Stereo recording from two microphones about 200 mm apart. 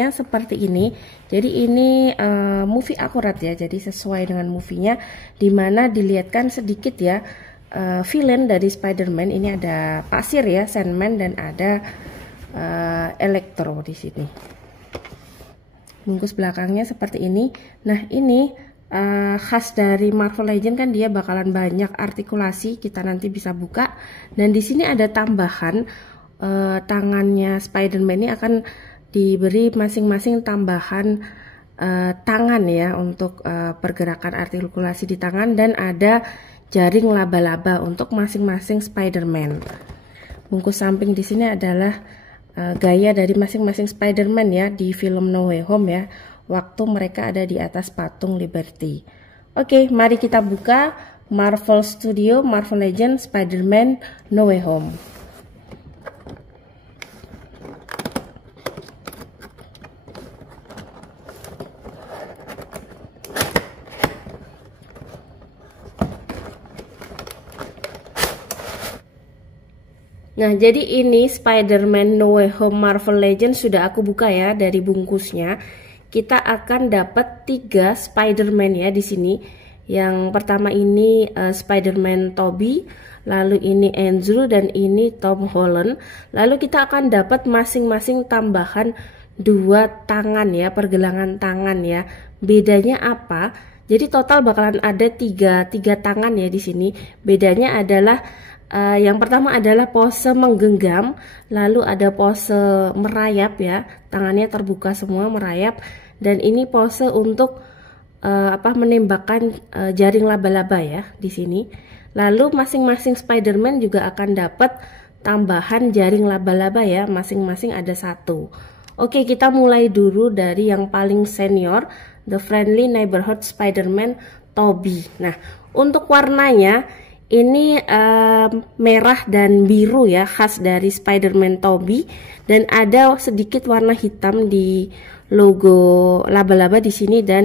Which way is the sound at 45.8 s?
45° left (ahead or behind).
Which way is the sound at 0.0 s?
50° left (ahead or behind).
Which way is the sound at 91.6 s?
55° left (ahead or behind).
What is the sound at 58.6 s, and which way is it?
Typewriter, 10° left (ahead or behind).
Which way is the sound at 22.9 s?
50° left (ahead or behind).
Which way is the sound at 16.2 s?
50° left (ahead or behind).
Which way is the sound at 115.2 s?
55° left (ahead or behind).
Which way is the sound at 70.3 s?
50° left (ahead or behind).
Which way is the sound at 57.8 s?
10° left (ahead or behind).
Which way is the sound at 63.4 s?
10° left (ahead or behind).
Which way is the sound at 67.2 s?
5° left (ahead or behind).